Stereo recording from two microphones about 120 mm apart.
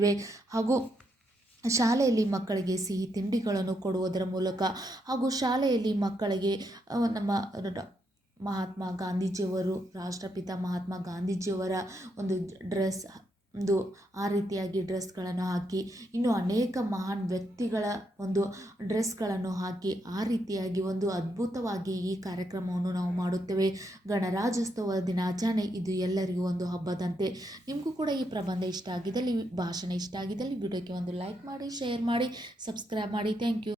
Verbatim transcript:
ಹಾಗೂ ಶಾಲೆಯಲ್ಲಿ ಮಕ್ಕಳಿಗೆ ಸಿಹಿ ತಿಂಡಿಗಳನ್ನು ಕೊಡುವುದರ ಮೂಲಕ ಹಾಗೂ ಶಾಲೆಯಲ್ಲಿ ಮಕ್ಕಳಿಗೆ ನಮ್ಮ ಮಹಾತ್ಮ ಗಾಂಧೀಜಿಯವರು ರಾಷ್ಟ್ರಪಿತ ಮಹಾತ್ಮ ಗಾಂಧೀಜಿಯವರ ಒಂದು ಡ್ರೆಸ್ ಒಂದು ಆ ರೀತಿಯಾಗಿ ಡ್ರೆಸ್ಗಳನ್ನು ಹಾಕಿ ಇನ್ನು ಅನೇಕ ಮಹಾನ್ ವ್ಯಕ್ತಿಗಳ ಒಂದು ಡ್ರೆಸ್ಗಳನ್ನು ಹಾಕಿ ಆ ರೀತಿಯಾಗಿ ಒಂದು ಅದ್ಭುತವಾಗಿ ಈ ಕಾರ್ಯಕ್ರಮವನ್ನು ನಾವು ಮಾಡುತ್ತೇವೆ. ಗಣರಾಜ್ಯೋತ್ಸವ ದಿನಾಚರಣೆ ಇದು ಎಲ್ಲರಿಗೂ ಒಂದು ಹಬ್ಬದಂತೆ. ನಿಮಗೂ ಕೂಡ ಈ ಪ್ರಬಂಧ ಇಷ್ಟ ಆಗಿದ್ದಲ್ಲಿ, ಭಾಷಣ ಇಷ್ಟ ಆಗಿದ್ದಲ್ಲಿ ವಿಡಿಯೋಕ್ಕೆ ಒಂದು ಲೈಕ್ ಮಾಡಿ, ಶೇರ್ ಮಾಡಿ, ಸಬ್ಸ್ಕ್ರೈಬ್ ಮಾಡಿ. Thank you.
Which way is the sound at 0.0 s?
25° right (ahead or behind).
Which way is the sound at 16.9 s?
25° right (ahead or behind).